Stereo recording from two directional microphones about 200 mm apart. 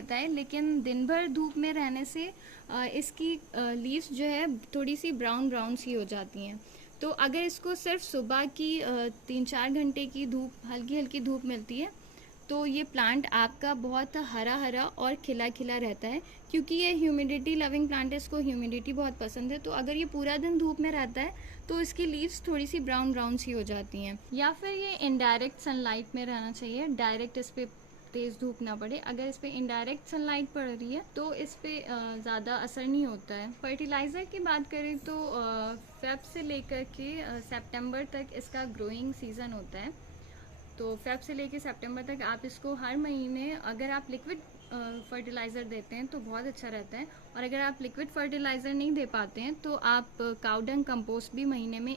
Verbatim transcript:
है, लेकिन दिन भर धूप में रहने से इसकी लीव्स जो है थोड़ी सी ब्राउन ब्राउन सी हो जाती हैं। तो अगर इसको सिर्फ सुबह की तीन चार घंटे की धूप, हल्की हल्की धूप मिलती है तो ये प्लांट आपका बहुत हरा हरा और खिला खिला रहता है, क्योंकि ये ह्यूमिडिटी लविंग प्लांट है, इसको ह्यूमिडिटी बहुत पसंद है। तो अगर ये पूरा दिन धूप में रहता है तो इसकी लीव्स थोड़ी सी ब्राउन ब्राउन सी हो जाती हैं। या फिर ये इनडायरेक्ट सनलाइट में रहना चाहिए, डायरेक्ट इस पर तेज़ धूप ना पड़े। अगर इस पर इनडायरेक्ट सनलाइट पड़ रही है तो इस पर ज़्यादा असर नहीं होता है। फर्टिलाइज़र की बात करें तो फेब से लेकर के सितंबर तक इसका ग्रोइंग सीज़न होता है। तो फेब से लेकर सितंबर तक आप इसको हर महीने अगर आप लिक्विड फर्टिलाइज़र देते हैं तो बहुत अच्छा रहता है, और अगर आप लिक्विड फर्टिलाइज़र नहीं दे पाते हैं तो आप काउ डंग कंपोस्ट भी महीने में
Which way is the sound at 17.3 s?
35° right (ahead or behind).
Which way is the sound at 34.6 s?
55° right (ahead or behind).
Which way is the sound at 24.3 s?
55° right (ahead or behind).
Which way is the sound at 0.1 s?
55° right (ahead or behind).